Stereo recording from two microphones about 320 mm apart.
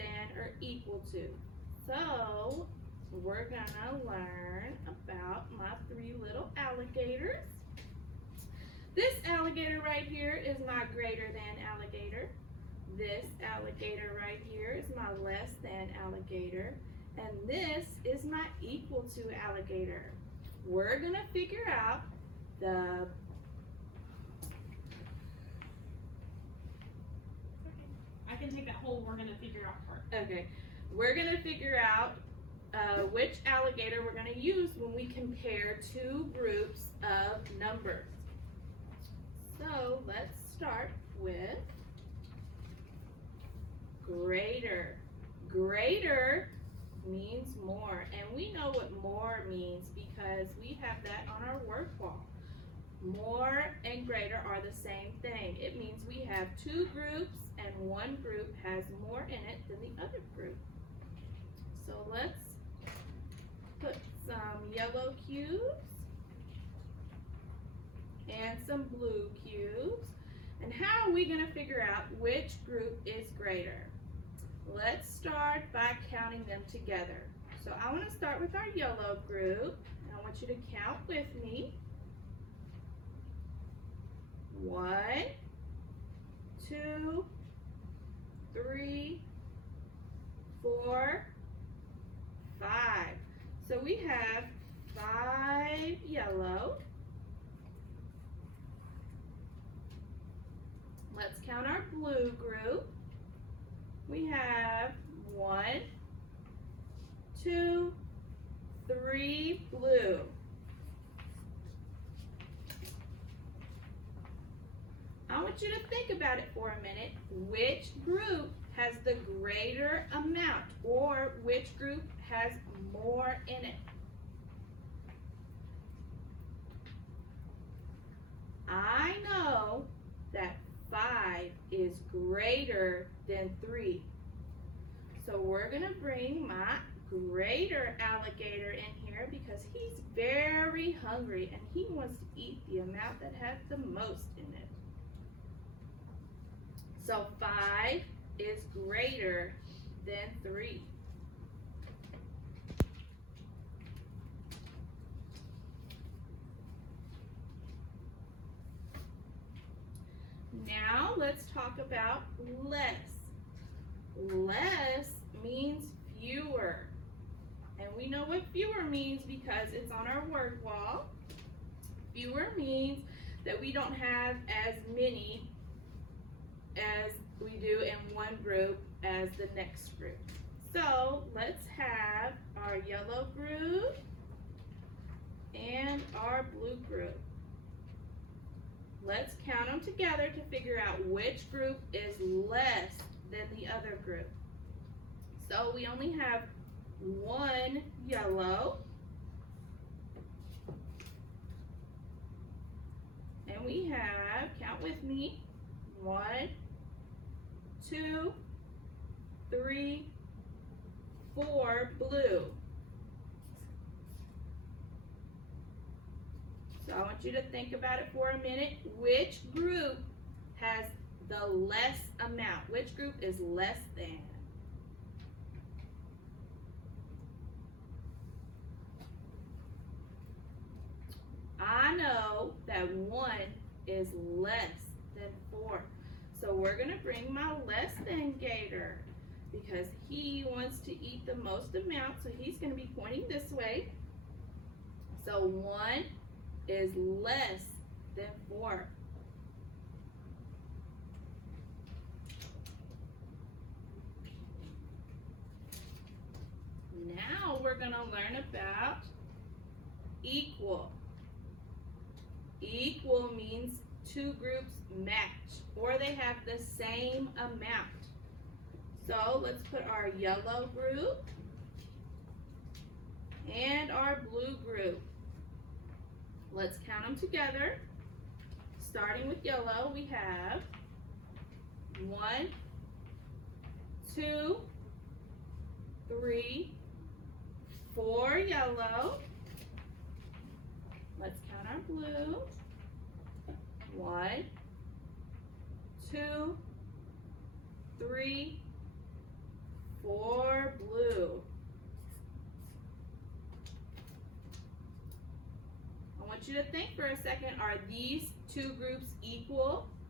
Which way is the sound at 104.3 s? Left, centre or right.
Right.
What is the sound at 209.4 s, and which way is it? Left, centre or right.
A woman's voice, right.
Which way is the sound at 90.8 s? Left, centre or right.
Right.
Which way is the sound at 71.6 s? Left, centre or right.
Right.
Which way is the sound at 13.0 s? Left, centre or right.
Right.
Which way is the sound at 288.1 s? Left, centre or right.
Right.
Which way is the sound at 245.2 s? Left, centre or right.
Right.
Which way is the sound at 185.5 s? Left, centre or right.
Right.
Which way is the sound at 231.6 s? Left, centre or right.
Right.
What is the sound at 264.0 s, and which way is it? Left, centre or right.
Speech, right.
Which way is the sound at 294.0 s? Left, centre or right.
Right.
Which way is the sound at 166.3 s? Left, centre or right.
Right.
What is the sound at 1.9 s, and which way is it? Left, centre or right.
A woman's voice, right.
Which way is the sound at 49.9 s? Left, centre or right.
Right.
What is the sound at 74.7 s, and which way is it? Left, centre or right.
A woman's voice, right.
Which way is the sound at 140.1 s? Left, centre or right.
Right.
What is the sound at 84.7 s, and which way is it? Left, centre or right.
A woman's voice, right.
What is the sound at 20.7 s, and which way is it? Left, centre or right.
A woman's voice, right.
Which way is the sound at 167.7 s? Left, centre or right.
Right.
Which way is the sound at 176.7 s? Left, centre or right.
Right.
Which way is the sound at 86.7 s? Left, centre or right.
Right.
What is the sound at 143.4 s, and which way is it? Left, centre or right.
A woman's voice, right.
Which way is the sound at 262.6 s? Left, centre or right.
Right.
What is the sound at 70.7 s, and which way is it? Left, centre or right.
A woman's voice, right.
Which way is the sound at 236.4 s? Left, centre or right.
Right.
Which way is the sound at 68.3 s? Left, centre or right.
Right.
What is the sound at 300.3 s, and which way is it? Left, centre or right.
A woman's voice, right.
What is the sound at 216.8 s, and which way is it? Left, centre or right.
A woman's voice, right.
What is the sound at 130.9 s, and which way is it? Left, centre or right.
A woman's voice, right.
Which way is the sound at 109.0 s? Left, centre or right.
Right.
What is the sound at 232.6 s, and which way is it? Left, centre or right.
A woman's voice, right.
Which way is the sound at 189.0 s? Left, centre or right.
Right.